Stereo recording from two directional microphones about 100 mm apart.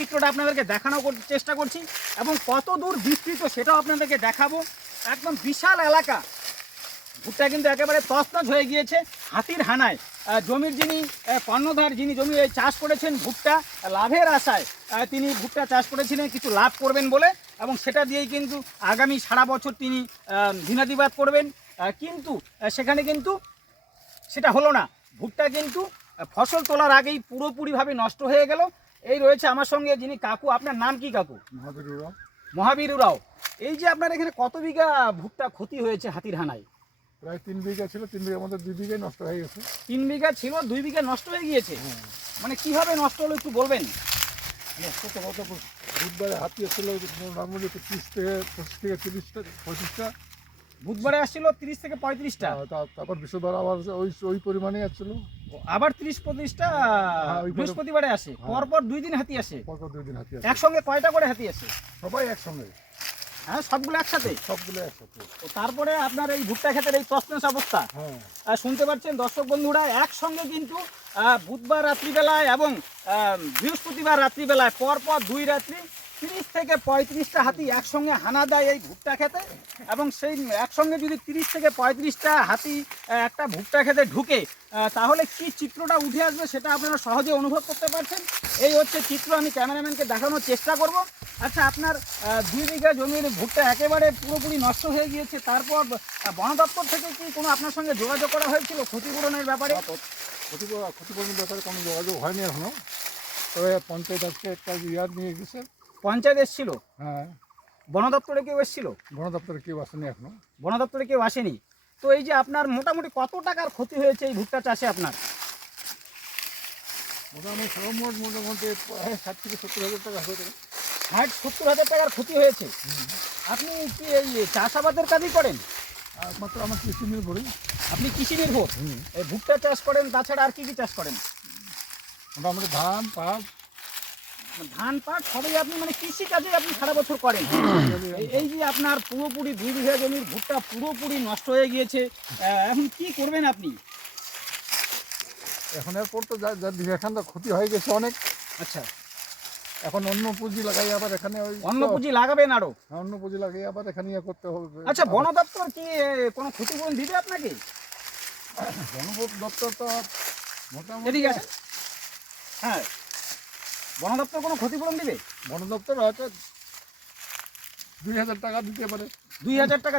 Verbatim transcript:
চিত্রটা আপনাদেরকে দেখানোর চেষ্টা করছি এবং কত দূর বিস্তৃত সেটাও আপনাদেরকে দেখাবো। একদম বিশাল এলাকা, ভুট্টা কিন্তু একেবারে তছনছ হয়ে গিয়েছে হাতির হানায়। জমির যিনি কর্ণধার, যিনি জমি চাষ করেছেন ভুট্টা লাভের আশায়, তিনি ভুট্টা চাষ করেছিলেন কিছু লাভ করবেন বলে, এবং সেটা দিয়েই কিন্তু আগামী সারা বছর তিনি দিনাতিপাত করবেন, কিন্তু সেখানে কিন্তু সেটা হলো না। ভুট্টা কিন্তু ফসল তোলার আগেই পুরোপুরিভাবে নষ্ট হয়ে গেল। এই রয়েছে আমার সঙ্গে যিনি কাকু, আপনার নাম কি কাকু? মহাবীর রাও। মহাবীর রাও, এই যে আপনার এখানে কত বিঘা ভুট্টা ক্ষতি হয়েছে হাতির হানায়? প্রায় তিন বিঘা ছিল, তিন বিঘার মধ্যে দুই বিঘা নষ্ট হয়ে গেছে। তিন বিঘা ছিল, দুই বিঘা নষ্ট হয়ে গিয়েছে। মানে কিভাবে নষ্ট হলো একটু বলবেন? নষ্ট তো কত, বুধবারে হাতি এসেছিল নর্মালি তিরিশ থেকে পঁচিশ থেকে তিরিশটা পঁচিশটা বুধবারে আসছিল তিরিশ থেকে পঁয়ত্রিশটা, তারপর বৃহস্পতিবার আবার ওই ওই পরিমাণে আসছিল, আবার তিরিশ পঁচিশটা বৃহস্পতিবারে আসে, পরপর দুই দিন হাতি আসে। পরপর দুই দিন হাতি আসে। একসঙ্গে কয়টা করে হাতি আসে? সবাই একসঙ্গে। হ্যাঁ, সবগুলো একসাথে? সবগুলো একসাথে। তারপরে আপনার এই ভুট্টা ক্ষেতের এই তছনছ অবস্থা শুনতে পাচ্ছেন দর্শক বন্ধুরা। একসঙ্গে কিন্তু বুধবার রাত্রিবেলায় এবং বৃহস্পতিবার রাত্রিবেলায় পরপর দুই রাত্রি তিরিশ থেকে পঁয়ত্রিশটা হাতি একসঙ্গে হানা দেয় এই ভুট্টা খেতে, এবং সেই একসঙ্গে যদি তিরিশ থেকে পঁয়ত্রিশটা হাতি একটা ভুট্টা খেতে ঢুকে তাহলে কি চিত্রটা উঠে আসবে সেটা আপনারা সহজে অনুভব করতে পারছেন। এই হচ্ছে চিত্র, আমি ক্যামেরাম্যানকে দেখানোর চেষ্টা করব। আচ্ছা, আপনার দুই বিঘা জমির ভুট্টা একেবারে পুরোপুরি নষ্ট হয়ে গিয়েছে, তারপর বন দপ্তর থেকে কি কোনো আপনার সঙ্গে যোগাযোগ করা হয়েছিল ক্ষতিপূরণের ব্যাপারে? ক্ষতিপূরণ ক্ষতিপূরণের ব্যাপারে কোনো যোগাযোগ হয়নি এখনো, তবে পঞ্চায়েত আজকে একটা ইয়ার নিয়ে গেছে। পঞ্চায়েত এসেছিল? হ্যাঁ। বন দপ্তরে কেউ এসেছিল? বন দপ্তরে কেউ আসেনি এখনো। বন দপ্তরে কেউ আসেনি। তো এই যে আপনার মোটামুটি কত টাকার ক্ষতি হয়েছে এই ভুট্টা চাষে আপনার? মোটামুটি সর্বমোট মোটামুটি ষাট থেকে সত্তর হাজার টাকা হতে পারে। ষাট সত্তর হাজার টাকার ক্ষতি হয়েছে। আপনি কি এই চাষাবাদের কাজই করেন? একমাত্র আমার কৃষি নির্ভরই। আপনি কৃষি নির্ভর? এই ভুট্টা চাষ করেন, তাছাড়া আর কি কি চাষ করেন? মোটামুটি ধান, পাট। ধান পাট সবই আপনি মানে কৃষি কাজে আপনি সারা বছর করেন। এই যে আপনার পুরোপুরি দুই বিঘা জমির ভুট্টা পুরোপুরি নষ্ট হয়ে গিয়েছে, এখন কি করবেন আপনি? এখন এরপর তো এখান তো ক্ষতি হয়ে গেছে অনেক। আচ্ছা, এখন অন্য পুঁজি লাগাই আবার এখানে অন্য পুঁজি লাগাবেন আরো? অন্য পুঁজি লাগাই আবার এখানে ইয়ে করতে হবে। আচ্ছা, বন দপ্তর কি কোনো ক্ষতিপূরণ দিবে আপনাকে? বন দপ্তর তো মোটামুটি আছে। হ্যাঁ, বন দপ্তর কোনো ক্ষতিপূরণ দিবে? বন দপ্তর হয়তো দুই হাজার টাকা দিতে পারে। দুই হাজার টাকা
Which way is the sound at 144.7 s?
10° right (ahead or behind).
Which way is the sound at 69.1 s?
15° right (ahead or behind).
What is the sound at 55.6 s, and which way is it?
Speech, 15° right (ahead or behind).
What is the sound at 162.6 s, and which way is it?
Speech, 5° right (ahead or behind).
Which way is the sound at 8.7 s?
40° right (ahead or behind).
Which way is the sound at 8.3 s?
25° right (ahead or behind).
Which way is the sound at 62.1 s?
15° left (ahead or behind).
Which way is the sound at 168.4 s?
90° left.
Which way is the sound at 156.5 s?
10° left (ahead or behind).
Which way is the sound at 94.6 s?
65° right (ahead or behind).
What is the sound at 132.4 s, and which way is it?
Speech, 20° left (ahead or behind).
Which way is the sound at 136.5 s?
5° right (ahead or behind).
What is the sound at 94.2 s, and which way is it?
Speech, 45° right (ahead or behind).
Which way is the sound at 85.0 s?
25° left (ahead or behind).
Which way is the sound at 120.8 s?
25° right (ahead or behind).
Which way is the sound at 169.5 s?
40° right (ahead or behind).